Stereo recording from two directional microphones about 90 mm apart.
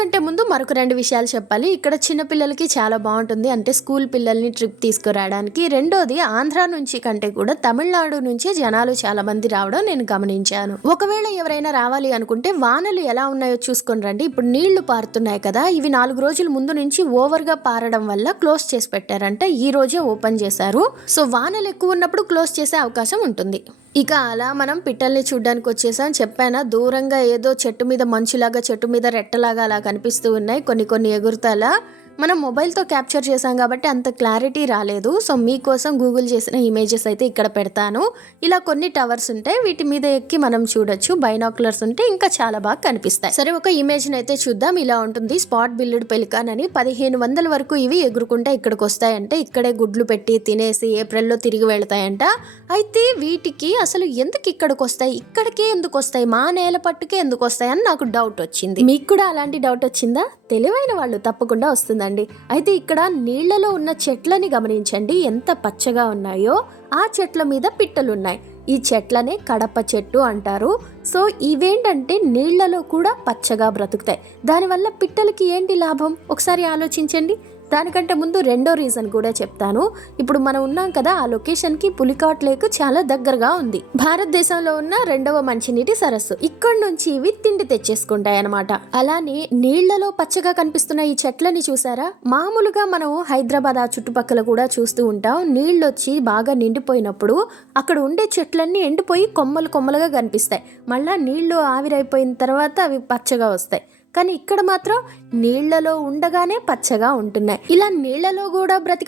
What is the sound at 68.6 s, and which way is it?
A woman's voice, 35° right (ahead or behind).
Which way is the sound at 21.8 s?
35° right (ahead or behind).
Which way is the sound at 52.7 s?
25° right (ahead or behind).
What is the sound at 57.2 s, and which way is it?
A woman's voice, 25° right (ahead or behind).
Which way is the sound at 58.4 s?
65° right (ahead or behind).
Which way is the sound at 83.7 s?
60° right (ahead or behind).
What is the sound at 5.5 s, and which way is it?
A woman's voice, 35° right (ahead or behind).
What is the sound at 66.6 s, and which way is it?
A woman's voice, 35° right (ahead or behind).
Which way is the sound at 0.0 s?
45° right (ahead or behind).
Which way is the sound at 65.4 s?
70° right (ahead or behind).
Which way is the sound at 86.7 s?
30° right (ahead or behind).